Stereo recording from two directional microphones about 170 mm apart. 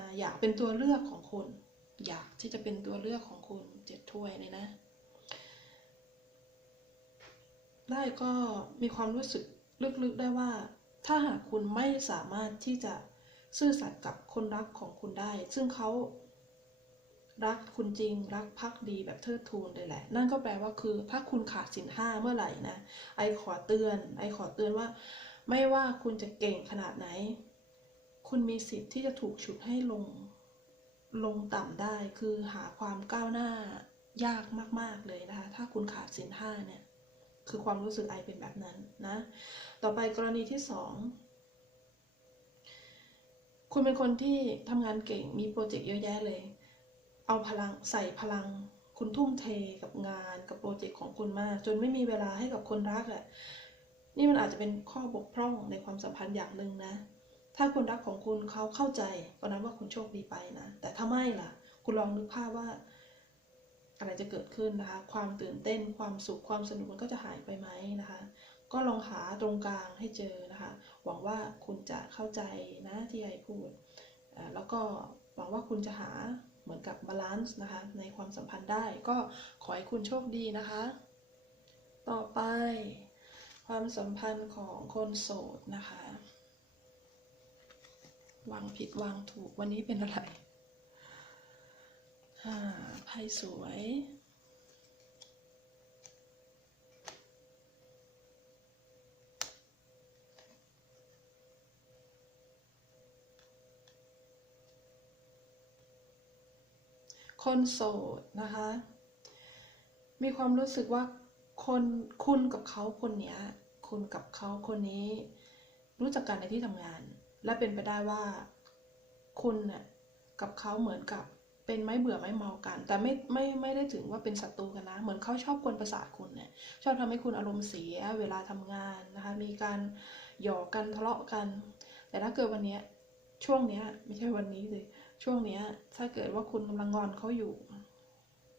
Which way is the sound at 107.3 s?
25° right (ahead or behind).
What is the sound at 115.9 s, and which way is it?
A woman's voice, 25° right (ahead or behind).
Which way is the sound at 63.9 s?
30° right (ahead or behind).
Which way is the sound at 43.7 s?
25° right (ahead or behind).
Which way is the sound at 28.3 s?
25° right (ahead or behind).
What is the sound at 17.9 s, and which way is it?
Speech, 25° right (ahead or behind).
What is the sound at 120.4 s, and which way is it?
A woman's voice, 25° right (ahead or behind).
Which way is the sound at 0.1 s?
25° right (ahead or behind).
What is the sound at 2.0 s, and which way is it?
Speech, 30° right (ahead or behind).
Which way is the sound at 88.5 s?
30° right (ahead or behind).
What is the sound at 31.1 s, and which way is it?
Speech, 30° right (ahead or behind).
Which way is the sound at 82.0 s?
20° right (ahead or behind).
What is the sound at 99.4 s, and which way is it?
Tick-tock, centre (ahead or behind).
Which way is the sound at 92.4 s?
30° right (ahead or behind).